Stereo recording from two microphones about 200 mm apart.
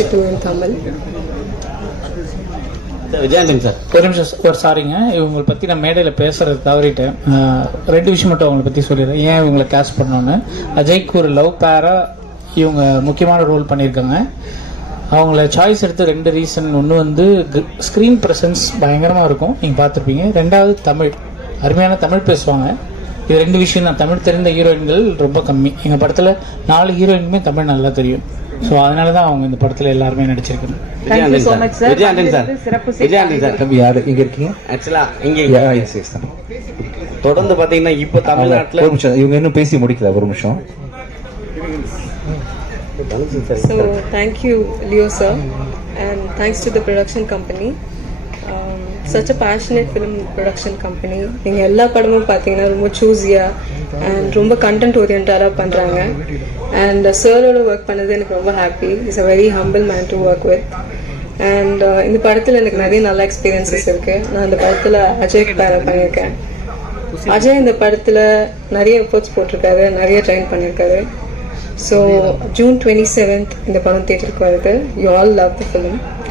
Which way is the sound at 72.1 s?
25° right (ahead or behind).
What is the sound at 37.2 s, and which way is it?
A man's voice, 40° right (ahead or behind).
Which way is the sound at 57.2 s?
45° right (ahead or behind).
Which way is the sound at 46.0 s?
35° right (ahead or behind).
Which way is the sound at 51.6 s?
35° right (ahead or behind).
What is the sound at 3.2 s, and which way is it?
A man's voice, 50° right (ahead or behind).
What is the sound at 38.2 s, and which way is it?
Speech, 40° right (ahead or behind).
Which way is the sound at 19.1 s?
50° right (ahead or behind).